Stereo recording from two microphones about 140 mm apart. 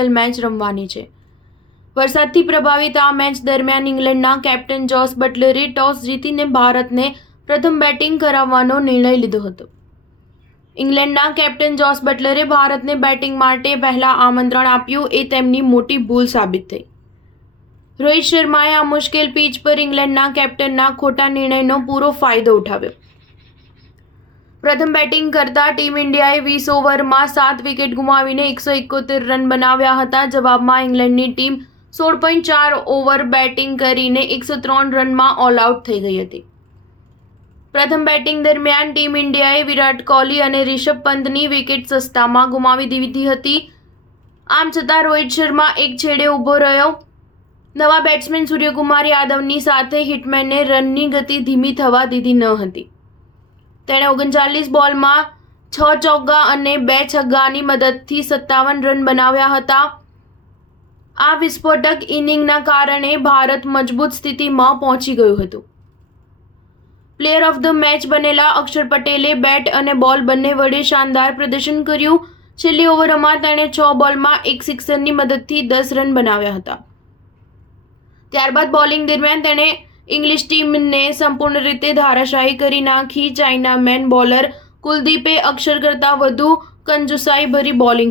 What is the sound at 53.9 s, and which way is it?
A woman's voice, 35° left (ahead or behind).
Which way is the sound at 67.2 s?
35° left (ahead or behind).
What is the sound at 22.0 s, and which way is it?
Speech, 40° left (ahead or behind).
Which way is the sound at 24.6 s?
30° left (ahead or behind).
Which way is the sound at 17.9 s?
35° left (ahead or behind).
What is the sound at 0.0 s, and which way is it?
A woman's voice, 35° left (ahead or behind).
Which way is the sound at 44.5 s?
30° left (ahead or behind).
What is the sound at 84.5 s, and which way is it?
A woman's voice, 30° left (ahead or behind).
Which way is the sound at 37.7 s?
35° left (ahead or behind).